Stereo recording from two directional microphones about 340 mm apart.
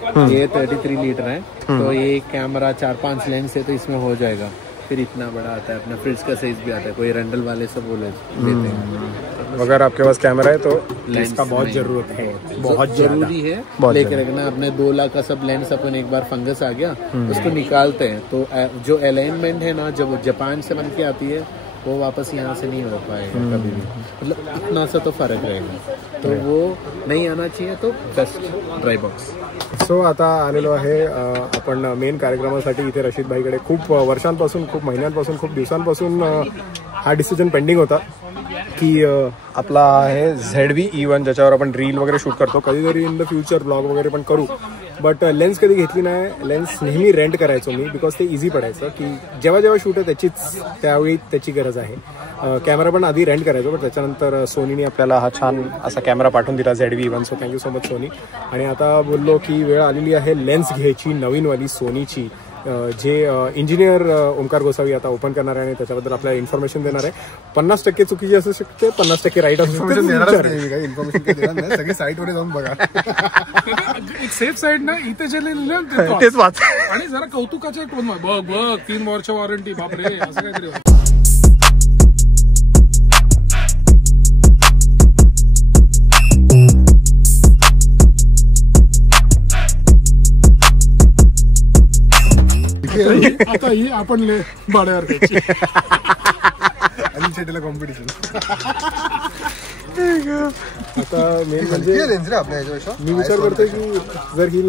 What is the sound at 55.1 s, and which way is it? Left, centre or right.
Speech, centre.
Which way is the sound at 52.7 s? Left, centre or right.
Centre.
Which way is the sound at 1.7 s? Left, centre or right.
Centre.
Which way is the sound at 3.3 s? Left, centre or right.
Centre.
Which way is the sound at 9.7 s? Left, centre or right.
Centre.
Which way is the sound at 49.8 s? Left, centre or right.
Centre.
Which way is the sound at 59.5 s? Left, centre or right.
Centre.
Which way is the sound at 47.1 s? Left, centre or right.
Centre.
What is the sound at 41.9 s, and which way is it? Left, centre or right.
Speech, centre.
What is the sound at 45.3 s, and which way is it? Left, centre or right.
Speech, centre.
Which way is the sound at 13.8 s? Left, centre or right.
Centre.